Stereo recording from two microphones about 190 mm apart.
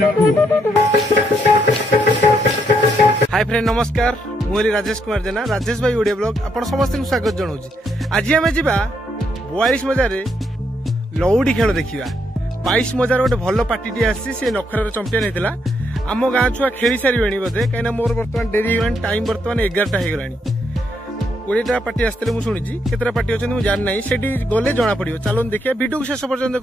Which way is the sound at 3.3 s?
Centre (ahead or behind).